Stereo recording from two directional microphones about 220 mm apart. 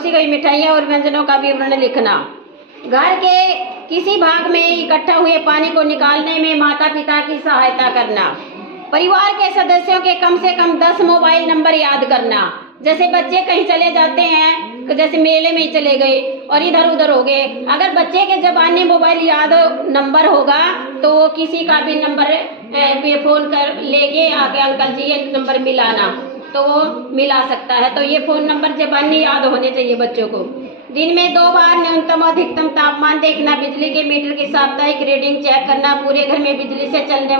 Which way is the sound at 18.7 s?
50° right (ahead or behind).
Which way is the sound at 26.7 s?
50° right (ahead or behind).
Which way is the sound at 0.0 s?
50° right (ahead or behind).